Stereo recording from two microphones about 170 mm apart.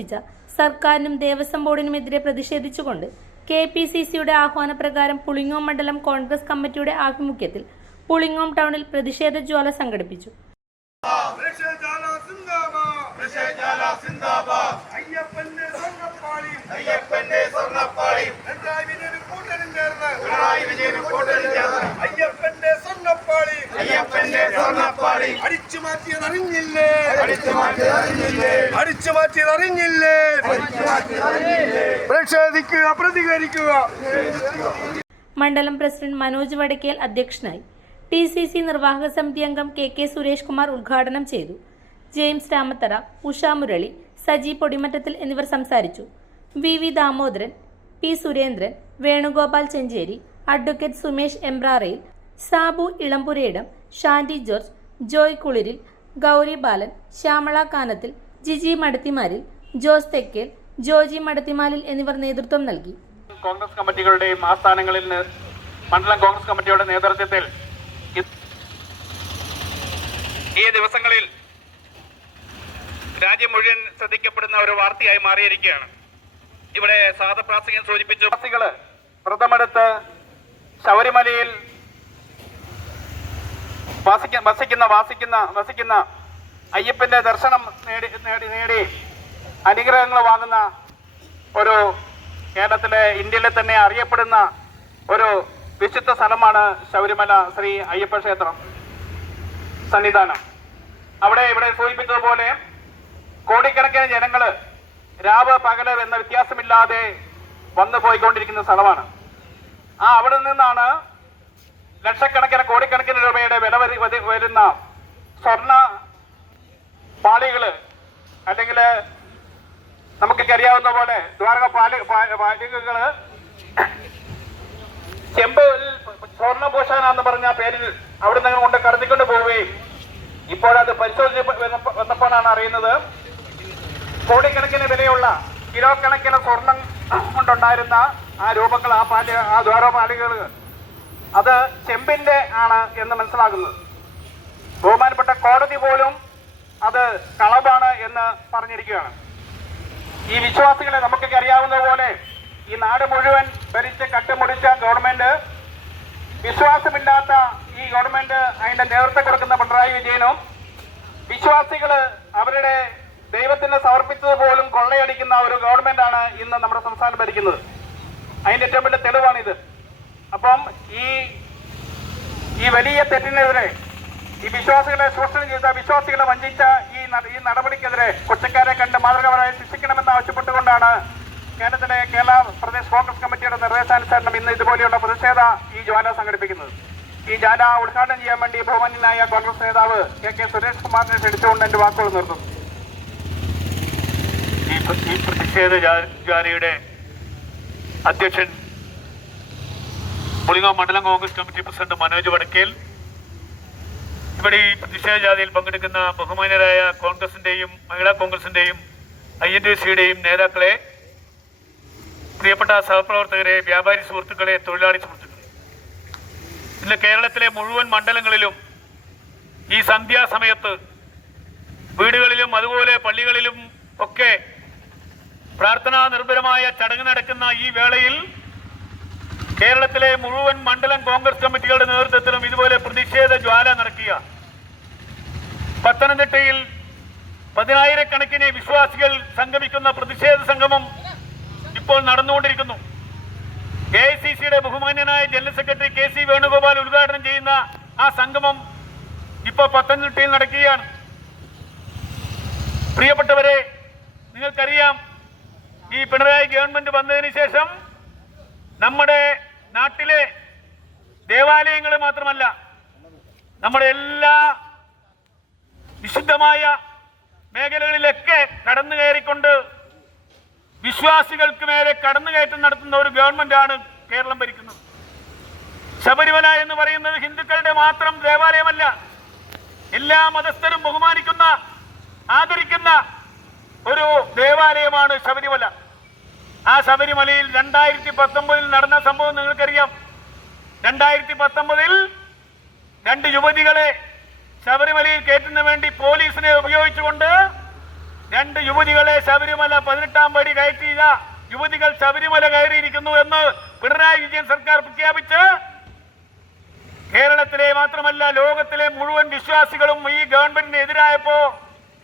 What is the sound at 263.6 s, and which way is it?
A man's voice, 5° left (ahead or behind).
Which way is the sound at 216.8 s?
5° right (ahead or behind).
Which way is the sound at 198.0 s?
5° right (ahead or behind).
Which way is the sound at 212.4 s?
Centre (ahead or behind).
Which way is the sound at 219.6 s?
5° right (ahead or behind).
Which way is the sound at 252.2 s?
50° right (ahead or behind).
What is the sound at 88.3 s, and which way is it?
Speech, 20° left (ahead or behind).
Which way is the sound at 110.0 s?
Centre (ahead or behind).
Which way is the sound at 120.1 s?
10° left (ahead or behind).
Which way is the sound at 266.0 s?
5° left (ahead or behind).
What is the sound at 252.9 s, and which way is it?
A man's voice, 5° left (ahead or behind).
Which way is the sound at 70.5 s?
70° right (ahead or behind).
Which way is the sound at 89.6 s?
20° left (ahead or behind).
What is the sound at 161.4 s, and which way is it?
A man's voice, 25° left (ahead or behind).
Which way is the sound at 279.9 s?
5° left (ahead or behind).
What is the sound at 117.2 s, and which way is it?
A man's voice, centre (ahead or behind).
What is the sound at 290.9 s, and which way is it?
A man's voice, 10° left (ahead or behind).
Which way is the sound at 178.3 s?
10° left (ahead or behind).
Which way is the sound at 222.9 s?
5° right (ahead or behind).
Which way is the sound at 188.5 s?
25° left (ahead or behind).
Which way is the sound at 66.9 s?
10° left (ahead or behind).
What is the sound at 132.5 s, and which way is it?
Speech, 10° left (ahead or behind).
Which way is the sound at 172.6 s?
5° left (ahead or behind).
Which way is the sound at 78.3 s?
5° right (ahead or behind).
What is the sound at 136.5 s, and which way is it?
Speech, 5° right (ahead or behind).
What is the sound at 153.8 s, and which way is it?
A man's voice, 5° left (ahead or behind).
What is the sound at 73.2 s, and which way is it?
A man's voice, 75° right (ahead or behind).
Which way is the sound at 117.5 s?
20° left (ahead or behind).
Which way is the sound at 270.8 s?
5° left (ahead or behind).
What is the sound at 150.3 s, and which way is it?
A man's voice, 5° left (ahead or behind).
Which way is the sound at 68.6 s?
30° left (ahead or behind).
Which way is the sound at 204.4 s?
Centre (ahead or behind).